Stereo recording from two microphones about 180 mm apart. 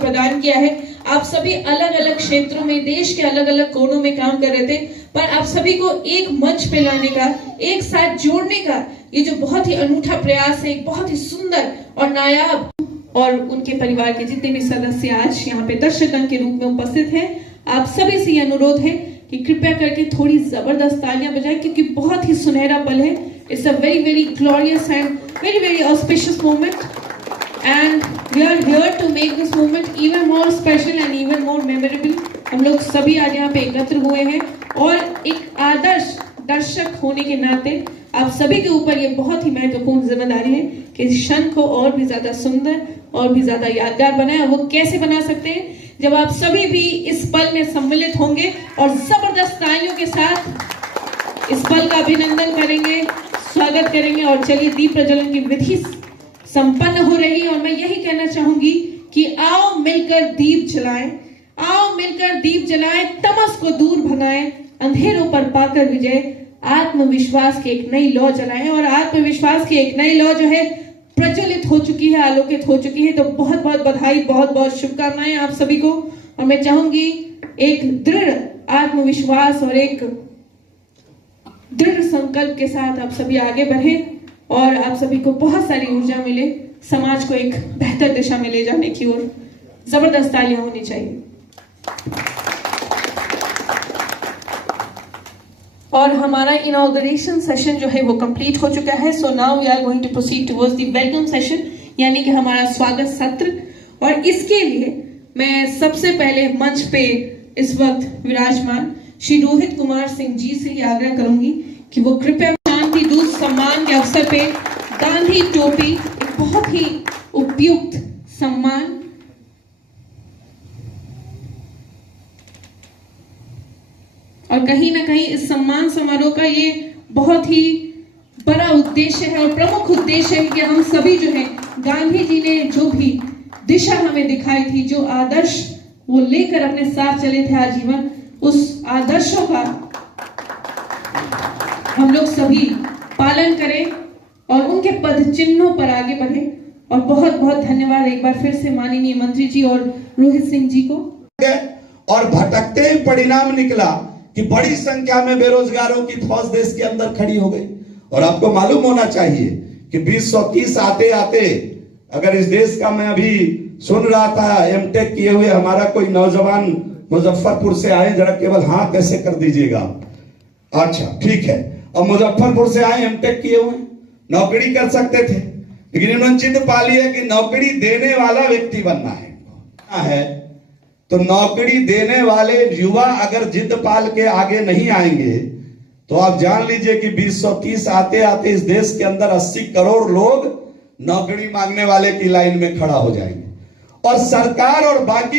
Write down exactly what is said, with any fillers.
प्रदान किया है। आप सभी अलग अलग क्षेत्रों में, देश के अलग अलग कोनों में काम कर रहे थे, पर आप सभी को एक मंच पे लाने का, एक साथ जोड़ने का ये जो बहुत ही अनूठा प्रयास है, एक बहुत ही सुंदर और नायाब, और उनके परिवार के जितने भी सदस्य आज यहाँ पे दर्शकगण के रूप में उपस्थित हैं, आप सभी से ये अनुरोध है कि कृपया करके थोड़ी जबरदस्त तालियां बजाएं, क्योंकि बहुत ही सुनहरा पल है। It's a very very glorious and very very auspicious moment, and we are here to make this moment even more special and even more memorable। हम लोग सभी आज यहाँ पे एकत्र हुए हैं और एक आदर्श दर्शक होने के नाते आप सभी के ऊपर ये बहुत ही महत्वपूर्ण जिम्मेदारी है कि इस क्षण को और भी ज्यादा सुंदर और भी ज्यादा यादगार बनाए। वो कैसे बना सकते हैं? जब आप सभी भी इस पल में सम्मिलित होंगे और जबरदस्त तालियों के साथ इस पल का अभिनंदन करेंगे, स्वागत करेंगे। और चलिए, दीप प्रज्वलन की विधि संपन्न हो रही है और मैं यही कहना चाहूंगी कि आओ मिलकर दीप जलाएं, आओ मिलकर दीप जलाएं, तमस को दूर भगाएं, अंधेरों पर पाकर विजय, आत्मविश्वास की एक नई लौ जलाएं। और आत्मविश्वास की एक नई लौ जो है प्रज्वलित हो चुकी है, आलोकित हो चुकी है। तो बहुत बहुत बधाई, बहुत बहुत शुभकामनाएं आप सभी को। और मैं चाहूंगी एक दृढ़ आत्मविश्वास और एक दृढ़ संकल्प के साथ आप सभी आगे बढ़े और आप सभी को बहुत सारी ऊर्जा मिले, समाज को एक बेहतर दिशा में ले जाने की ओर। जबरदस्त तालियां होनी चाहिए। और हमारा इनॉग्रेशन सेशन जो है वो कंप्लीट हो चुका है। So now we are going to proceed towards the welcome session, यानी कि हमारा स्वागत सत्र। और इसके लिए मैं सबसे पहले मंच पे इस वक्त विराजमान श्री रोहित कुमार सिंह जी से ही आग्रह करूंगी कि वो कृपया शांति दूत सम्मान के अवसर पे गांधी टोपी, एक बहुत ही उपयुक्त सम्मान, और कहीं ना कहीं इस सम्मान समारोह का ये बहुत ही बड़ा उद्देश्य है और प्रमुख उद्देश्य है कि हम सभी जो है, गांधी जी ने जो भी दिशा हमें दिखाई थी, जो आदर्श वो लेकर अपने साथ चले थे आजीवन, उस आदर्शों का हम लोग सभी पालन करें और उनके पद चिन्हों पर आगे बढ़े। और बहुत बहुत धन्यवाद एक बार फिर से माननीय मंत्री जी और रोहित सिंह जी को। और भटकते ही परिणाम निकला कि बड़ी संख्या में बेरोजगारों की फौज देश के अंदर खड़ी हो गई। और आपको मालूम होना चाहिए कि बीस सौ तीस आते आते अगर इस देश का, मैं अभी सुन रहा था एमटेक किए हुए हमारा कोई नौजवान मुजफ्फरपुर से आए, जरा केवल हाथ ऐसे कर दीजिएगा। अच्छा, ठीक है। अब मुजफ्फरपुर से आए, एमटेक किए हुए, नौकरी कर सकते थे, लेकिन इन्होंने जिद पा ली है कि नौकरी देने वाला व्यक्ति बनना है है तो नौकरी देने वाले युवा अगर जिद पाल के आगे नहीं आएंगे तो आप जान लीजिए कि बीस सौ तीस आते आते इस देश के अंदर अस्सी करोड़ लोग नौकरी मांगने वाले की लाइन में खड़ा हो जाएंगे। और सरकार और बाकी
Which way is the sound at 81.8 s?
45° left (ahead or behind).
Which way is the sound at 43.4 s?
40° left (ahead or behind).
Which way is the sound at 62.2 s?
45° left (ahead or behind).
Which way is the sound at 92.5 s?
35° right (ahead or behind).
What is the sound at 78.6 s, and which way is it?
A woman's voice, 45° left (ahead or behind).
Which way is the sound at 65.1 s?
45° left (ahead or behind).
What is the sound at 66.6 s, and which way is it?
A woman's voice, 45° left (ahead or behind).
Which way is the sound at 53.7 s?
40° left (ahead or behind).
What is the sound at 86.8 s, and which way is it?
A woman's voice, 40° left (ahead or behind).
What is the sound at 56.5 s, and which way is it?
A woman's voice, 45° left (ahead or behind).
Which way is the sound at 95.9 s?
25° left (ahead or behind).